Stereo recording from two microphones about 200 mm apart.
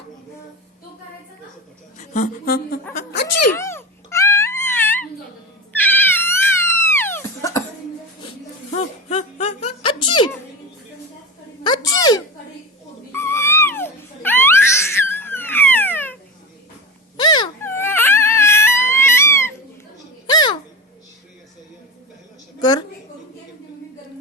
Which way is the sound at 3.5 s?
10° left (ahead or behind).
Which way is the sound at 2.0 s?
45° left (ahead or behind).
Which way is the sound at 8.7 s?
30° left (ahead or behind).